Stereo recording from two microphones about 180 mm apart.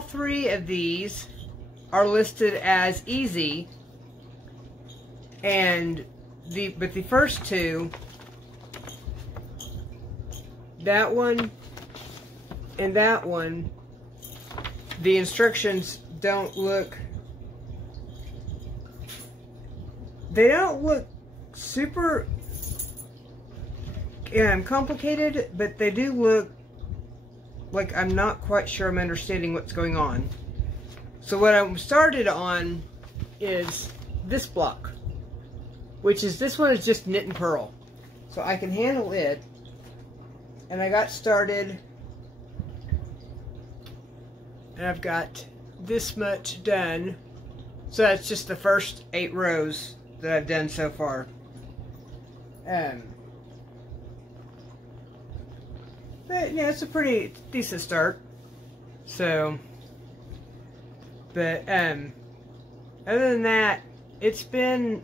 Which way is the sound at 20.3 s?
10° left (ahead or behind).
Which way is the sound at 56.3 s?
20° left (ahead or behind).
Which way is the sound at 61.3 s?
Centre (ahead or behind).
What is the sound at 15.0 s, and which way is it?
Speech, 5° left (ahead or behind).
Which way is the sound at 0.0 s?
5° left (ahead or behind).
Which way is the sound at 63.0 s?
5° left (ahead or behind).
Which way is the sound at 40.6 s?
25° left (ahead or behind).